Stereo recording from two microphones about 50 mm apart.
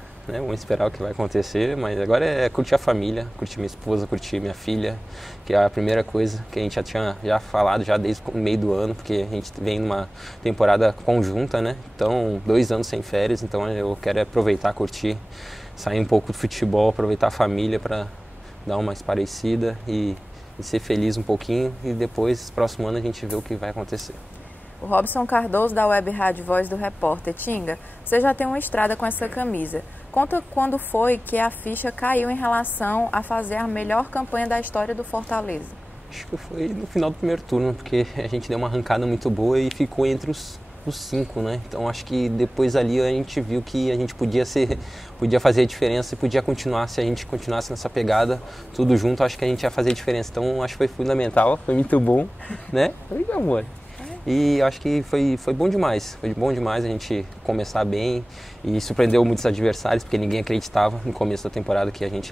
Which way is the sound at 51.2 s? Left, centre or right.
Left.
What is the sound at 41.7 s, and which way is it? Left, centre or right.
Speech, centre.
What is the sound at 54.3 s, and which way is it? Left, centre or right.
Speech, centre.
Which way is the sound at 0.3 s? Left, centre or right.
Centre.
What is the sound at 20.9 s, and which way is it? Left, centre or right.
Speech, centre.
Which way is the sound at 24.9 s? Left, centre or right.
Left.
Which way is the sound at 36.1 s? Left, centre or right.
Centre.